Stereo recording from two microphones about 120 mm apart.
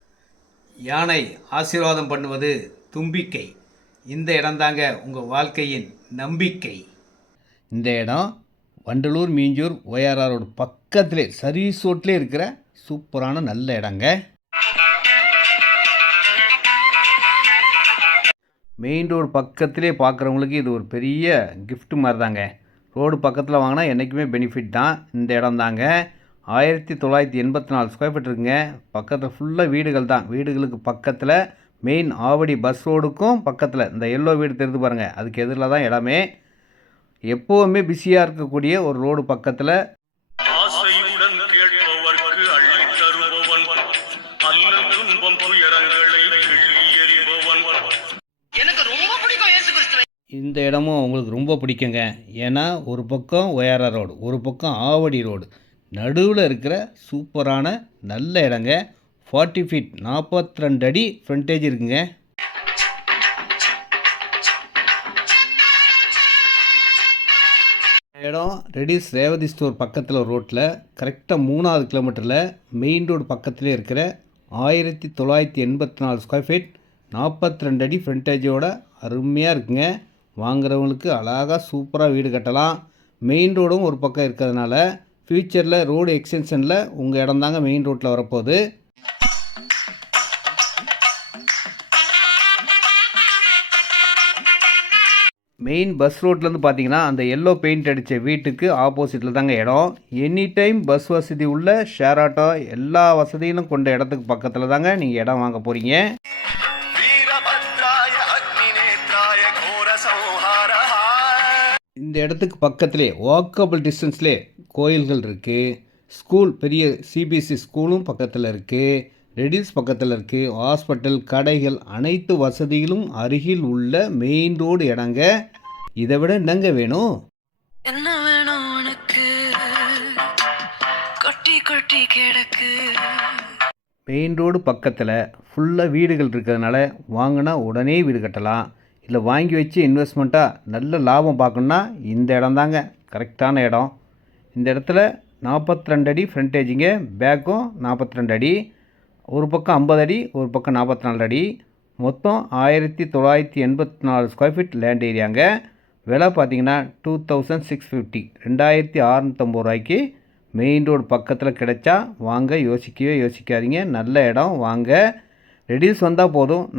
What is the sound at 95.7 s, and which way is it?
Speech, centre (ahead or behind).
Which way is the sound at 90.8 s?
45° left (ahead or behind).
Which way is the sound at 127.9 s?
50° left (ahead or behind).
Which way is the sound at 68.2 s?
25° left (ahead or behind).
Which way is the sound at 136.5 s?
5° right (ahead or behind).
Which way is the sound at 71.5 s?
25° left (ahead or behind).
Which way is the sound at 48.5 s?
65° left (ahead or behind).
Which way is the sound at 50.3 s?
15° left (ahead or behind).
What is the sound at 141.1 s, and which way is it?
Speech, centre (ahead or behind).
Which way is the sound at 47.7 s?
50° left (ahead or behind).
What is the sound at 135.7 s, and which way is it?
Speech, 15° right (ahead or behind).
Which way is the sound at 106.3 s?
40° left (ahead or behind).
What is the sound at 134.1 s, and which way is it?
Speech, 5° left (ahead or behind).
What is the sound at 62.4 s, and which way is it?
Music, 45° left (ahead or behind).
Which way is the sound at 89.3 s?
40° right (ahead or behind).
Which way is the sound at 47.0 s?
50° left (ahead or behind).